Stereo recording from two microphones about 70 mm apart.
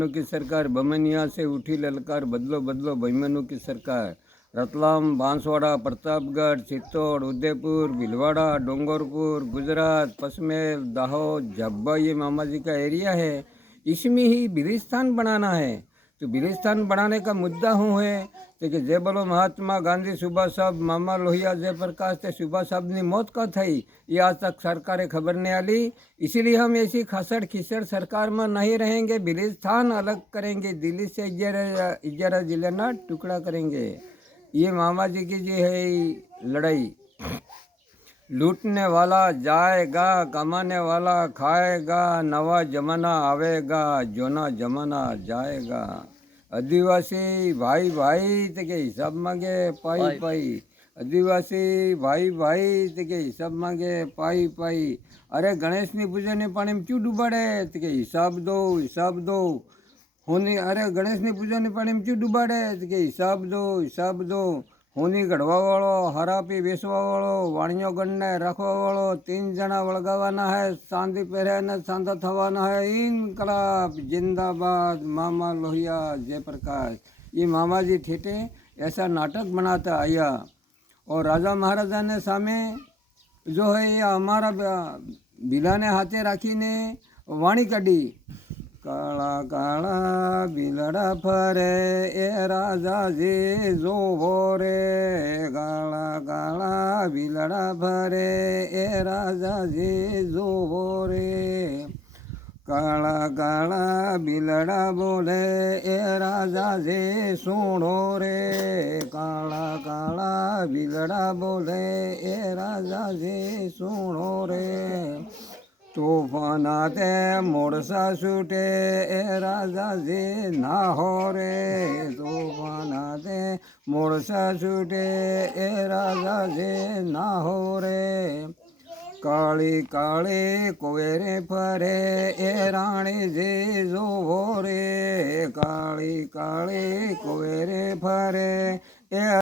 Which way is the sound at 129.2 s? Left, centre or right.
Right.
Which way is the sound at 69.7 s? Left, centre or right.
Right.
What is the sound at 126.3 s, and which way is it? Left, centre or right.
Music, right.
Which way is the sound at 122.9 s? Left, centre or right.
Right.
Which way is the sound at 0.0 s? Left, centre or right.
Right.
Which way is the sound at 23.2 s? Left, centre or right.
Right.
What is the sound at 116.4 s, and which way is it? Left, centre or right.
Speech, right.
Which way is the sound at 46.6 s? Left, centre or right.
Right.